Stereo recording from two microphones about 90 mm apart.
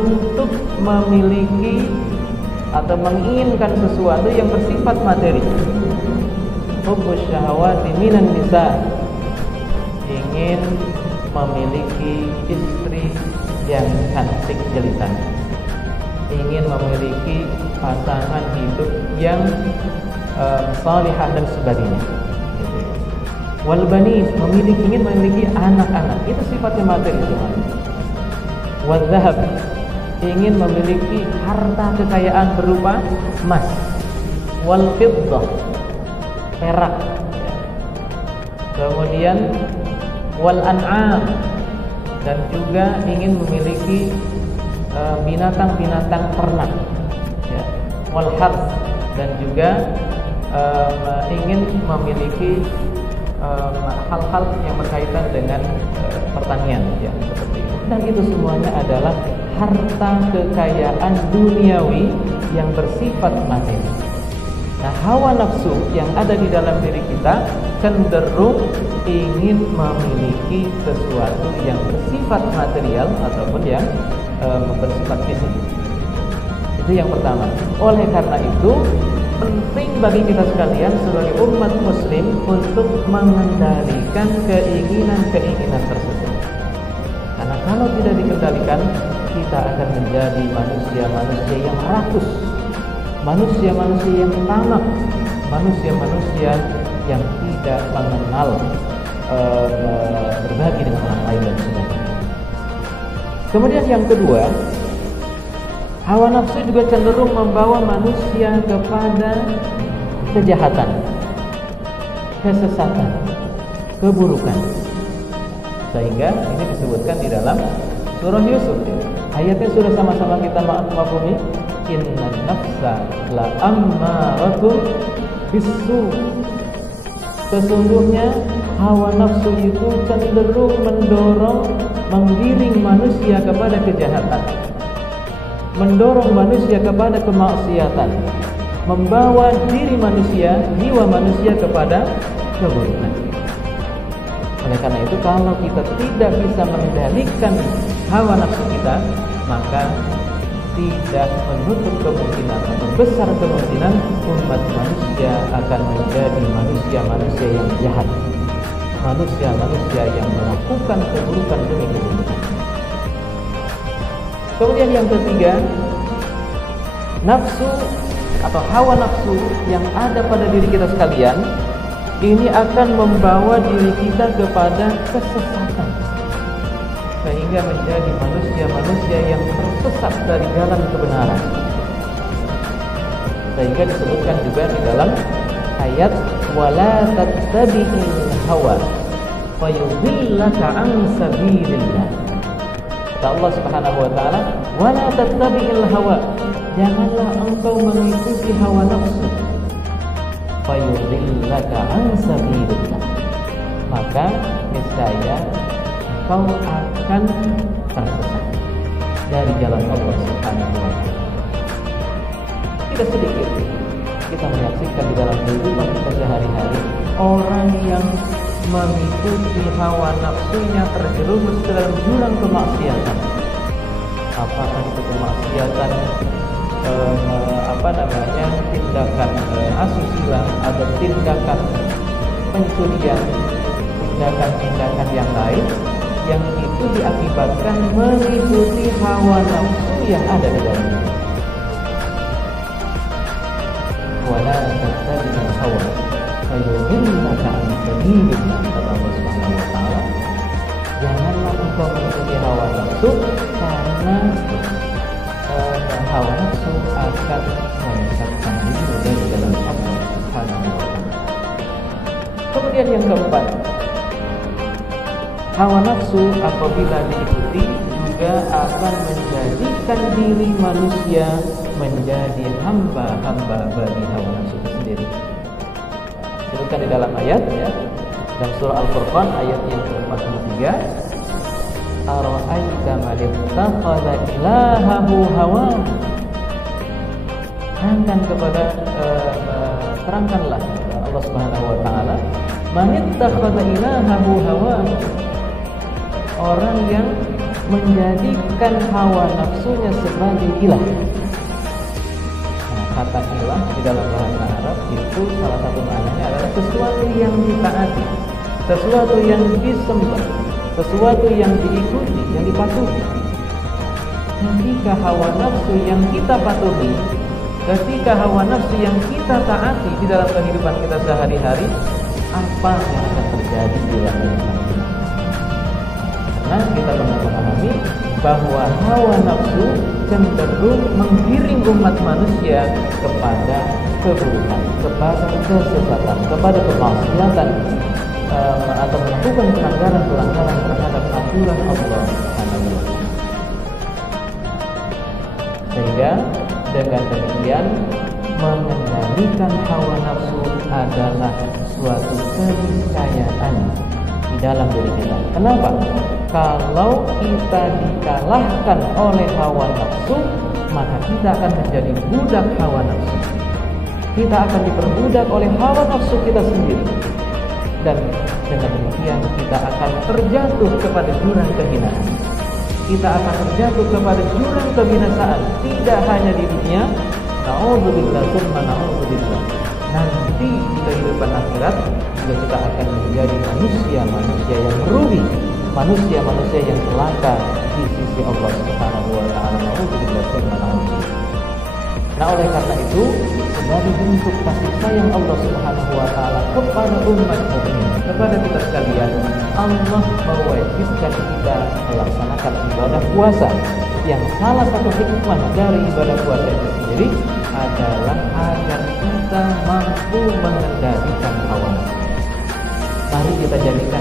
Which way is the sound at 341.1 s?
15° left (ahead or behind).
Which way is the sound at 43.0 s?
15° right (ahead or behind).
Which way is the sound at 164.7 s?
Centre (ahead or behind).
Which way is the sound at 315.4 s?
Centre (ahead or behind).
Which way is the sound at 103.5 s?
10° right (ahead or behind).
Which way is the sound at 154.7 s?
Centre (ahead or behind).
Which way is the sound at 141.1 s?
Centre (ahead or behind).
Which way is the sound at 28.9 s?
Centre (ahead or behind).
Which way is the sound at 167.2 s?
15° right (ahead or behind).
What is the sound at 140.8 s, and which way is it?
Speech, 15° left (ahead or behind).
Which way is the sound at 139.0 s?
20° left (ahead or behind).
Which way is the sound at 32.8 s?
15° left (ahead or behind).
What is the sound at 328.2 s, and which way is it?
Speech, centre (ahead or behind).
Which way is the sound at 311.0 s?
Centre (ahead or behind).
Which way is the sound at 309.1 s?
Centre (ahead or behind).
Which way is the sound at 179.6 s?
15° left (ahead or behind).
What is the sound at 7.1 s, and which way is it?
Speech, centre (ahead or behind).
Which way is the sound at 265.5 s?
15° left (ahead or behind).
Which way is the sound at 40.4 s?
10° left (ahead or behind).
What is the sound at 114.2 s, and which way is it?
Speech, 20° right (ahead or behind).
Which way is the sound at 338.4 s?
Centre (ahead or behind).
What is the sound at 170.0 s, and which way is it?
Speech, 15° left (ahead or behind).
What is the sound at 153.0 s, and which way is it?
Speech, centre (ahead or behind).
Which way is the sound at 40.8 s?
Centre (ahead or behind).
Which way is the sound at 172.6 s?
5° right (ahead or behind).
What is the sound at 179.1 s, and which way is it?
Speech, centre (ahead or behind).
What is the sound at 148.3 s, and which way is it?
Speech, 15° right (ahead or behind).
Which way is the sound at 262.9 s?
15° left (ahead or behind).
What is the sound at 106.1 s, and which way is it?
Speech, centre (ahead or behind).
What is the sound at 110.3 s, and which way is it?
Speech, centre (ahead or behind).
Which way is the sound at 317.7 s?
Centre (ahead or behind).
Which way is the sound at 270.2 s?
20° left (ahead or behind).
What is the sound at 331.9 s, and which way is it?
Speech, centre (ahead or behind).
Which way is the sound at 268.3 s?
20° right (ahead or behind).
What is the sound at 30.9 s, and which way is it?
Speech, centre (ahead or behind).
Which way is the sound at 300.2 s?
15° right (ahead or behind).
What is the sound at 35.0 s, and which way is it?
Speech, centre (ahead or behind).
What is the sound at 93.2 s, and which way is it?
Speech, centre (ahead or behind).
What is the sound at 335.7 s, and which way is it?
Speech, centre (ahead or behind).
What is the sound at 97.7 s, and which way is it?
Speech, centre (ahead or behind).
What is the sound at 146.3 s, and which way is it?
Speech, 15° right (ahead or behind).